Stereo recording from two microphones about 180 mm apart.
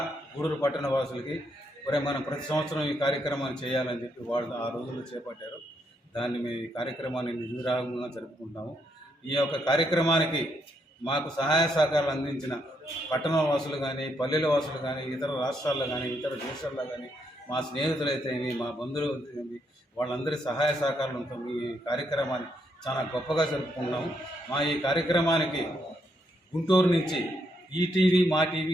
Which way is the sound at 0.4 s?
20° left (ahead or behind).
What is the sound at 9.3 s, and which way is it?
A man's voice, 25° left (ahead or behind).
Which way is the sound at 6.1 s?
25° left (ahead or behind).